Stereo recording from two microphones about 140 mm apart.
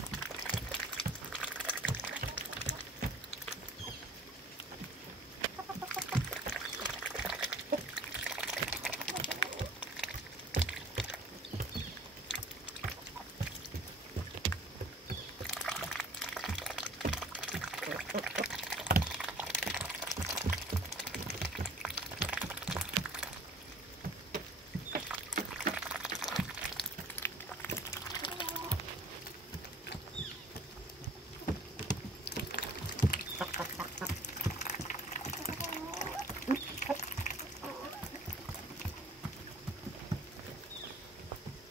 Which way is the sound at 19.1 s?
5° right (ahead or behind).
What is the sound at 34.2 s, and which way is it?
Water, 55° left (ahead or behind).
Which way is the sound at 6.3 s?
Centre (ahead or behind).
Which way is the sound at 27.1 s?
15° left (ahead or behind).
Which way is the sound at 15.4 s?
Centre (ahead or behind).